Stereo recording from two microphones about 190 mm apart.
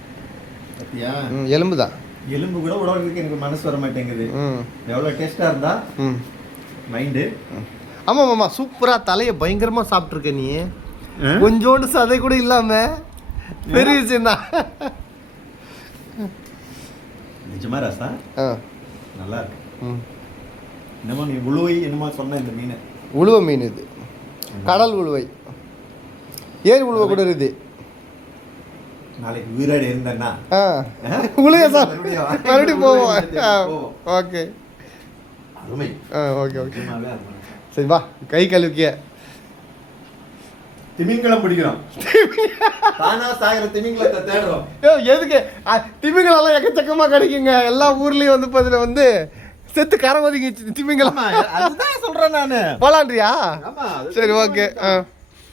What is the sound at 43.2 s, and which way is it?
Speech, 20° right (ahead or behind).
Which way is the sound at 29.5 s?
15° right (ahead or behind).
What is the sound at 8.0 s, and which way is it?
A man's voice, centre (ahead or behind).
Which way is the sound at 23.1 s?
5° right (ahead or behind).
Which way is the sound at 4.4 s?
10° right (ahead or behind).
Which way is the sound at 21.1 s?
10° right (ahead or behind).